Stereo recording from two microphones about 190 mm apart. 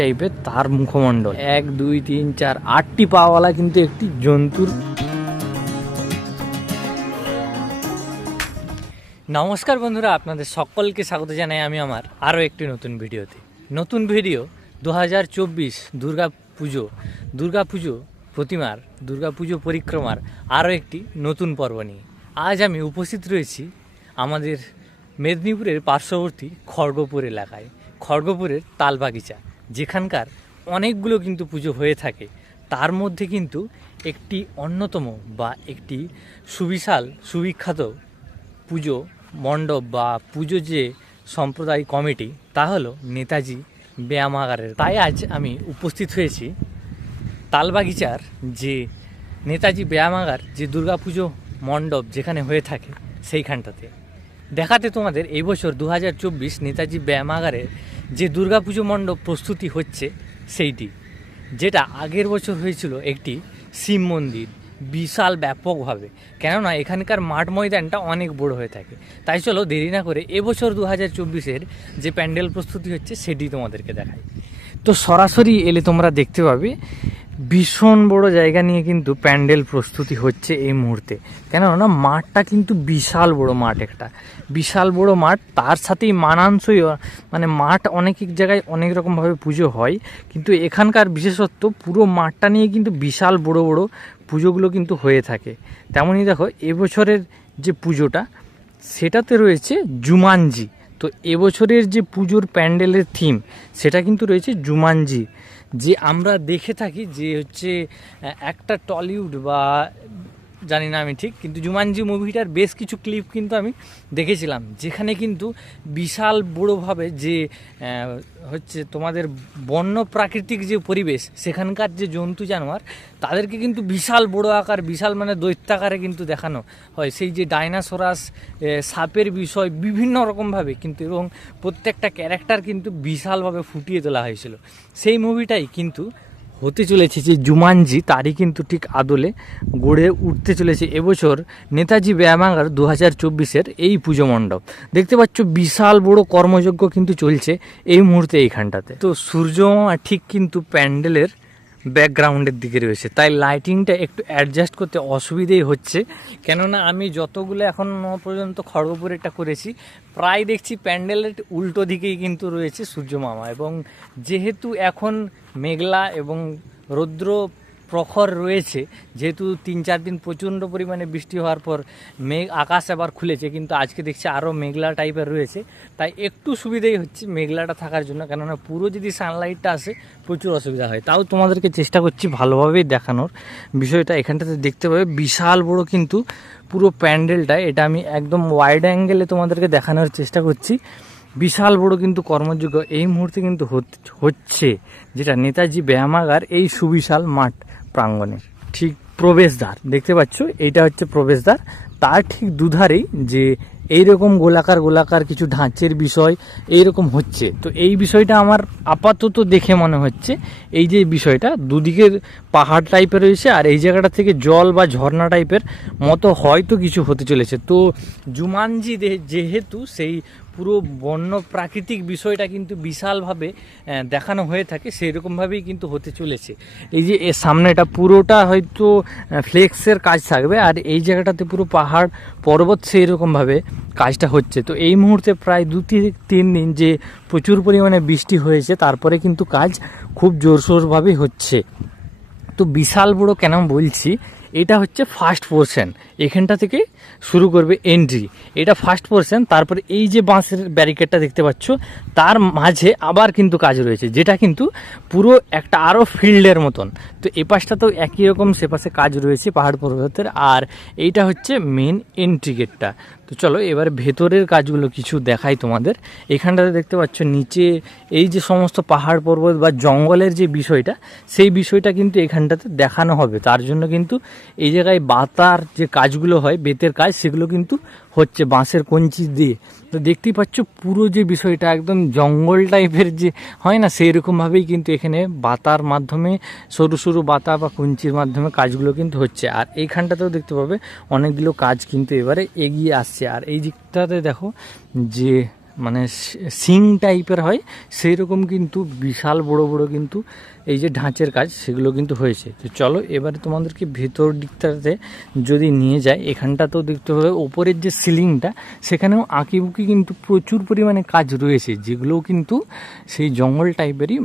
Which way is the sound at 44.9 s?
5° left (ahead or behind).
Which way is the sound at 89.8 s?
5° left (ahead or behind).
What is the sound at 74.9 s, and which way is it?
Speech, 30° right (ahead or behind).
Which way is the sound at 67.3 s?
Centre (ahead or behind).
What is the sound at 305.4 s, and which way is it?
Speech, 15° right (ahead or behind).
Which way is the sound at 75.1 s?
10° right (ahead or behind).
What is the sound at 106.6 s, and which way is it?
Speech, centre (ahead or behind).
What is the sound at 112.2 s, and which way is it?
Speech, centre (ahead or behind).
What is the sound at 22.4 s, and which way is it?
A man's voice, centre (ahead or behind).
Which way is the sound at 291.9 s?
10° right (ahead or behind).